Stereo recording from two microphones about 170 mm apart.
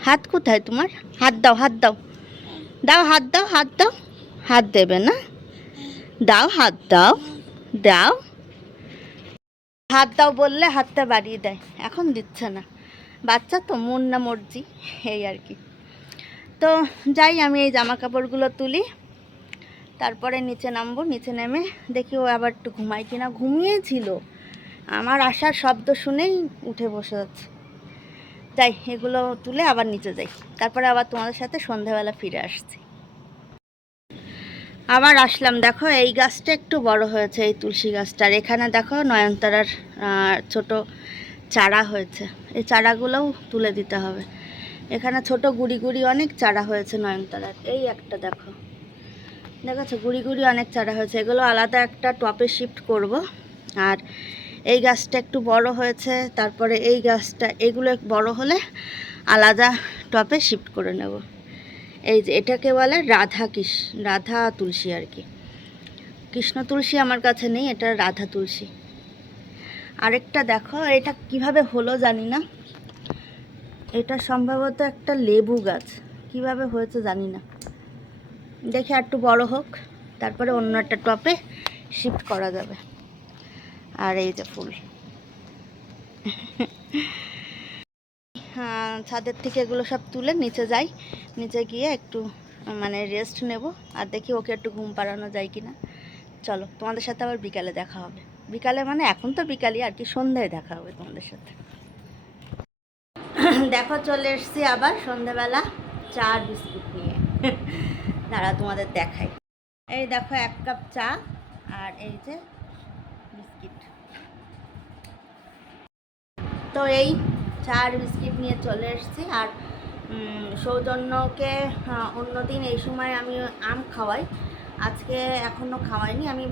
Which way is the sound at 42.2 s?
15° right (ahead or behind).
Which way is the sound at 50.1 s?
5° right (ahead or behind).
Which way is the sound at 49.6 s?
10° left (ahead or behind).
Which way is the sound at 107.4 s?
5° right (ahead or behind).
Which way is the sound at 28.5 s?
10° right (ahead or behind).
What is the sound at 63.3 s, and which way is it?
Speech, 5° right (ahead or behind).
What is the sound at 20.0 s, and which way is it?
A woman's voice, 5° right (ahead or behind).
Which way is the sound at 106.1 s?
10° right (ahead or behind).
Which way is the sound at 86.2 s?
10° right (ahead or behind).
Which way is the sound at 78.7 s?
20° right (ahead or behind).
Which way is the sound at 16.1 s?
5° right (ahead or behind).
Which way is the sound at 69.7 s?
10° right (ahead or behind).